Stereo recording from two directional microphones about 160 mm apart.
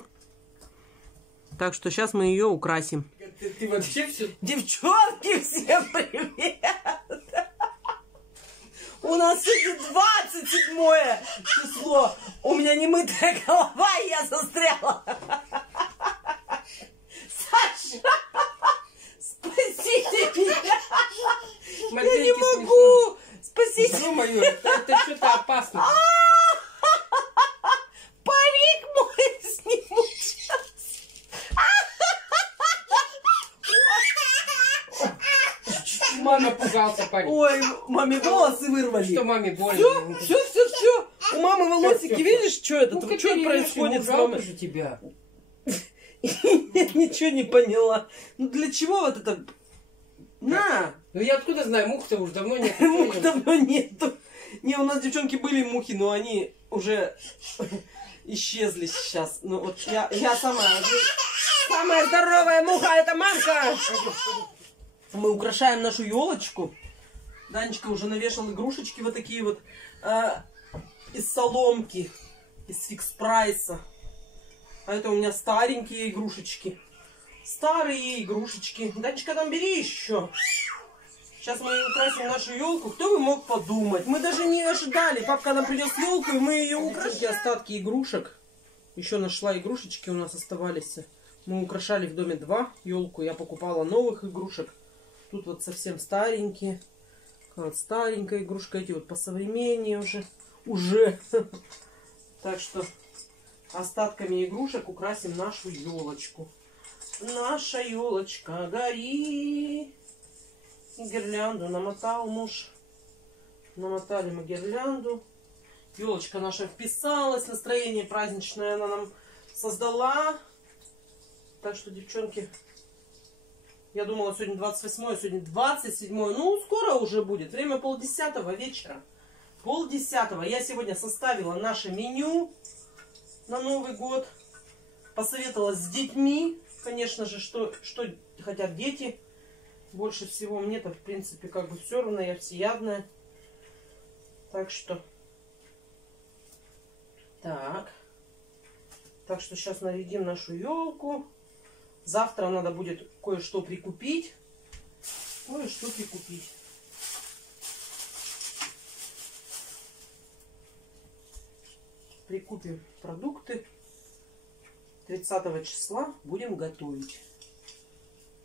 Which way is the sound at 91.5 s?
20° left (ahead or behind).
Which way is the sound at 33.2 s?
40° left (ahead or behind).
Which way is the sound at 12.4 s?
15° left (ahead or behind).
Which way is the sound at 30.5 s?
5° left (ahead or behind).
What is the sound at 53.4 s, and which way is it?
Speech, centre (ahead or behind).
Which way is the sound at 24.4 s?
10° left (ahead or behind).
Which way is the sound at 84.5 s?
20° left (ahead or behind).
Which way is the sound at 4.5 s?
10° left (ahead or behind).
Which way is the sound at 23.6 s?
15° left (ahead or behind).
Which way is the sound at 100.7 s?
20° left (ahead or behind).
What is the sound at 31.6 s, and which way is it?
Honk, 5° left (ahead or behind).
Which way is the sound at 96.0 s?
25° left (ahead or behind).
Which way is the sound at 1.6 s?
5° left (ahead or behind).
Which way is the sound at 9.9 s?
15° left (ahead or behind).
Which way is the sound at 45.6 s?
5° right (ahead or behind).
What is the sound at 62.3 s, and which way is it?
Speech, 5° right (ahead or behind).